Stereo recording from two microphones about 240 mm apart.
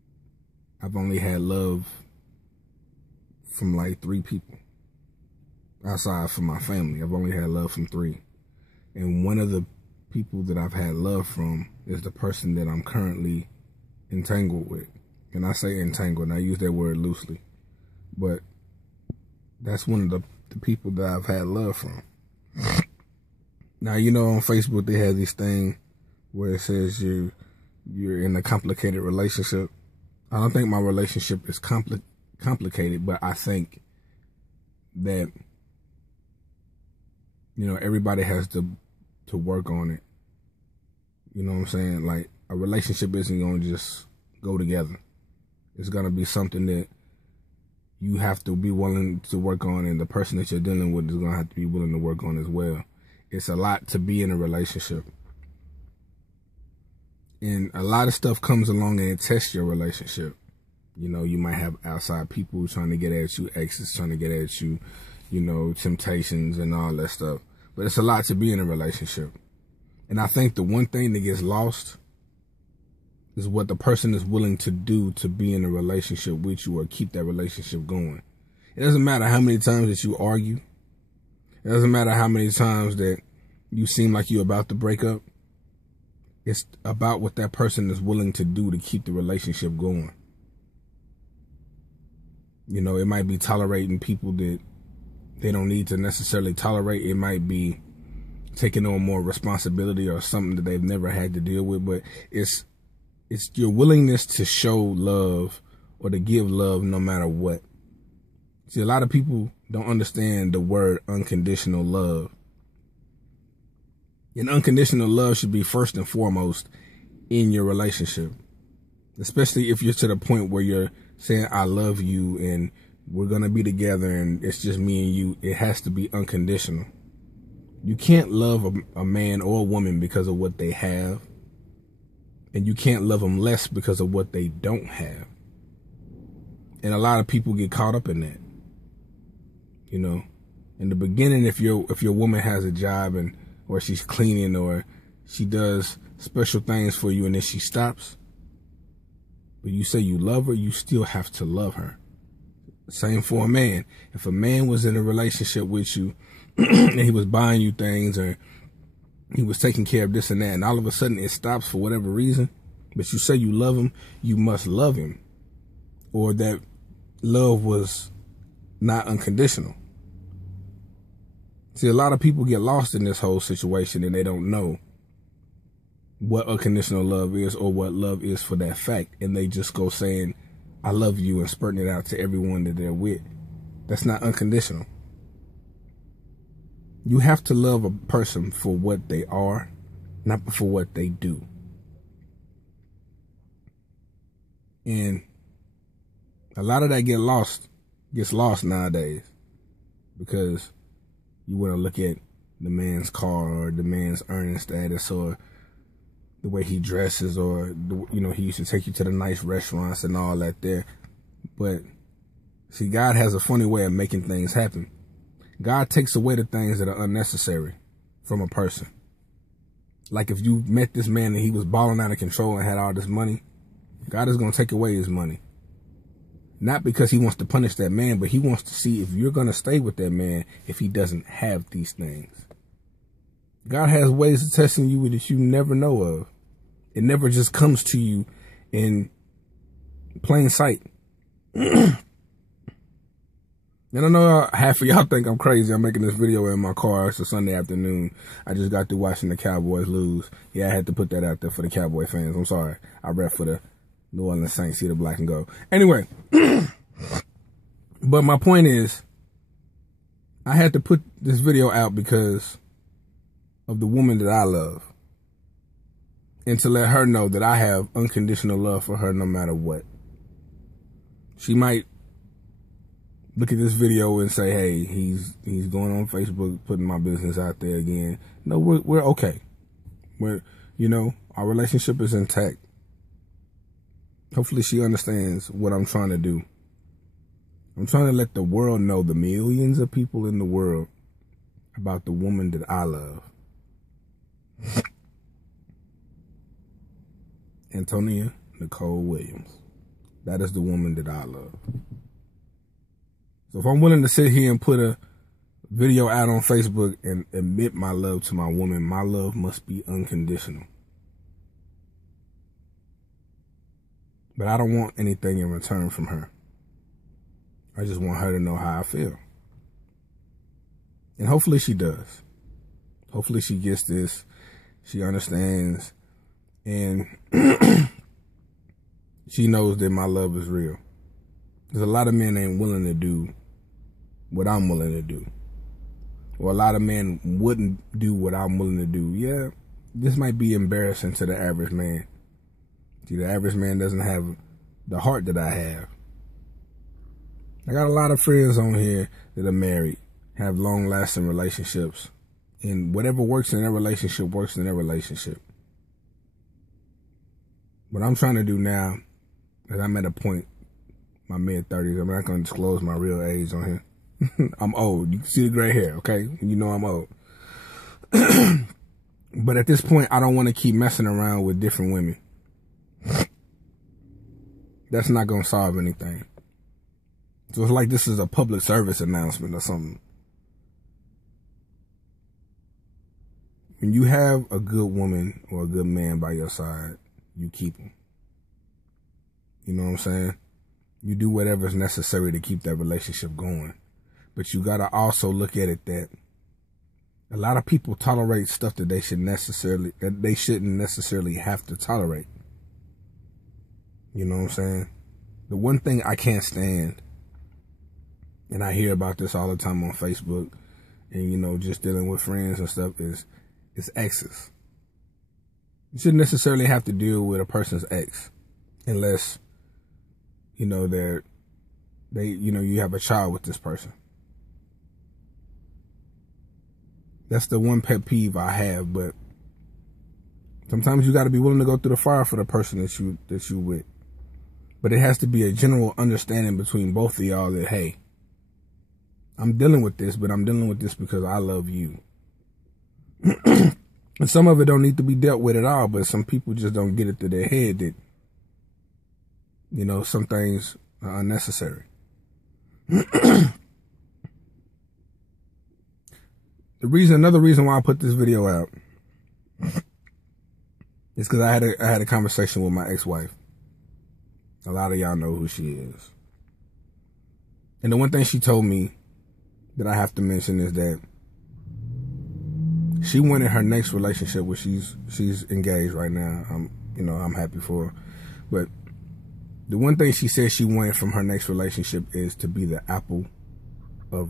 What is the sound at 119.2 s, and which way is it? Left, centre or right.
Speech, centre.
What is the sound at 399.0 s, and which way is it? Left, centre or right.
Speech, right.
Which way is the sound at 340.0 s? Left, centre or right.
Centre.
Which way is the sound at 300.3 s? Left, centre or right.
Centre.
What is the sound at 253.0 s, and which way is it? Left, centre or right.
Speech, centre.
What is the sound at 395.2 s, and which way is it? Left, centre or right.
Speech, centre.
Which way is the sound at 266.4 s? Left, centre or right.
Centre.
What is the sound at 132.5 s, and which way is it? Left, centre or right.
Speech, centre.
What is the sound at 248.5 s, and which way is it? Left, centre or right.
Speech, centre.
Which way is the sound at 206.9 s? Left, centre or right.
Centre.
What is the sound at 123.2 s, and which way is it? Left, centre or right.
Speech, centre.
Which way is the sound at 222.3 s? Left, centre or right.
Centre.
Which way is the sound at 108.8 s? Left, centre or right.
Centre.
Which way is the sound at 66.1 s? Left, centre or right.
Centre.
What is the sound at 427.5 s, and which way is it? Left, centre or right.
Speech, centre.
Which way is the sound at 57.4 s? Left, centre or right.
Centre.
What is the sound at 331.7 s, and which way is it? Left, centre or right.
A man's voice, centre.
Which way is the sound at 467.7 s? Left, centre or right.
Centre.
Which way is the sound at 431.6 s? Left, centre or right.
Centre.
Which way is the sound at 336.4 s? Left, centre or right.
Centre.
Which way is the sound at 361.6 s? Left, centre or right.
Centre.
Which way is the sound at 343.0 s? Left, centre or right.
Centre.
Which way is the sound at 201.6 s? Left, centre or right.
Centre.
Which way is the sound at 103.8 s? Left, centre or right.
Centre.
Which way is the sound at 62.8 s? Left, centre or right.
Centre.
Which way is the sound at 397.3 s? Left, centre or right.
Centre.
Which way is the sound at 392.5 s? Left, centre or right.
Centre.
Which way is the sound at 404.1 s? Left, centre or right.
Centre.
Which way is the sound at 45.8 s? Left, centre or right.
Centre.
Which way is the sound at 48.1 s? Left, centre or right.
Centre.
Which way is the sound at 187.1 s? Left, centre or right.
Centre.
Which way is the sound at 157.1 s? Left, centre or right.
Centre.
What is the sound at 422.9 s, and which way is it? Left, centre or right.
Speech, centre.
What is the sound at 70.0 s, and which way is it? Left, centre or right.
Speech, centre.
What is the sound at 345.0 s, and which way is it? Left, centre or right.
A man's voice, centre.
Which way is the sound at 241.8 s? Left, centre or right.
Centre.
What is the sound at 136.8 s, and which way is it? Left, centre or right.
Speech, centre.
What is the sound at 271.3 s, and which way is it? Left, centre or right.
Speech, centre.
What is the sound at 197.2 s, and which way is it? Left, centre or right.
Speech, centre.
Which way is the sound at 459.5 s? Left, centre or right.
Centre.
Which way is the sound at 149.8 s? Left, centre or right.
Centre.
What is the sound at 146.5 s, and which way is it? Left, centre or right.
Speech, centre.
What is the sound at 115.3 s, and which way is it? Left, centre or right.
Speech, centre.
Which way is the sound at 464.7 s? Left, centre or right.
Centre.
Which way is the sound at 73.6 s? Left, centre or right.
Centre.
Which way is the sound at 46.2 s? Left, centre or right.
Centre.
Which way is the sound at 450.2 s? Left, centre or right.
Centre.